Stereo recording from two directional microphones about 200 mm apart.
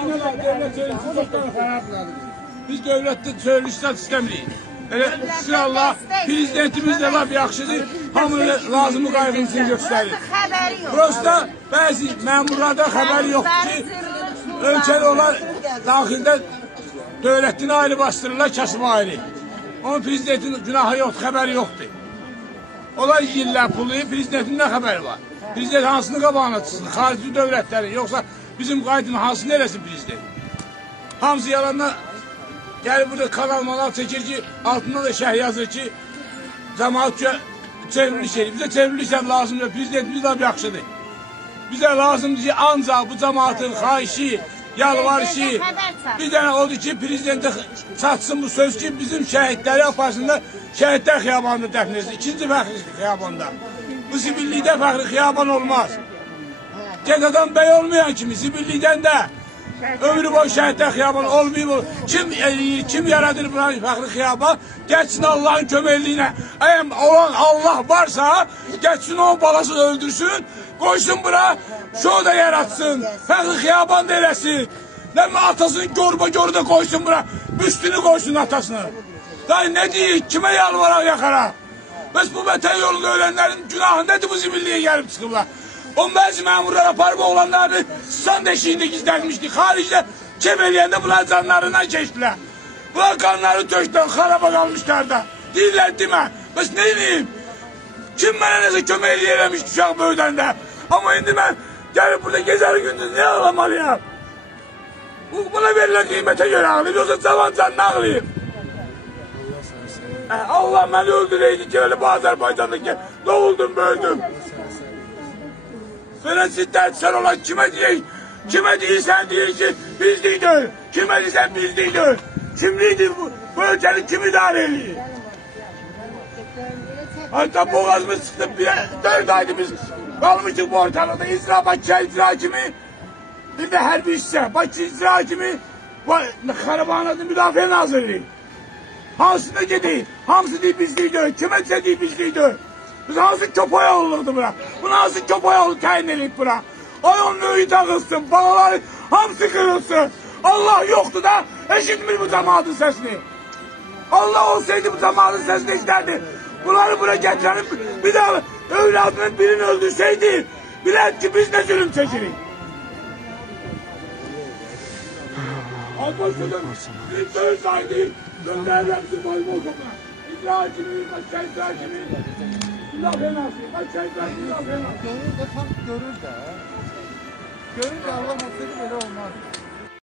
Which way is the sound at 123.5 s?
15° left (ahead or behind).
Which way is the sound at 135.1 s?
15° left (ahead or behind).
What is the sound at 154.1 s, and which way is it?
A man's voice, 15° left (ahead or behind).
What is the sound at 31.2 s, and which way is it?
A man's voice, centre (ahead or behind).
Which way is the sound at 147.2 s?
15° left (ahead or behind).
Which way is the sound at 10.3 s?
10° left (ahead or behind).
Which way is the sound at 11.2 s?
10° right (ahead or behind).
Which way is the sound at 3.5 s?
Centre (ahead or behind).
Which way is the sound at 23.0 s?
5° left (ahead or behind).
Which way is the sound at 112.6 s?
5° right (ahead or behind).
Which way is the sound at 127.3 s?
10° left (ahead or behind).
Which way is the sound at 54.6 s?
5° right (ahead or behind).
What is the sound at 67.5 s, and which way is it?
A man's voice, centre (ahead or behind).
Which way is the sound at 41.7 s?
Centre (ahead or behind).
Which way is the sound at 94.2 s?
10° right (ahead or behind).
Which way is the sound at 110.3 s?
Centre (ahead or behind).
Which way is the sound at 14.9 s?
15° right (ahead or behind).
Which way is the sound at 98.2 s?
Centre (ahead or behind).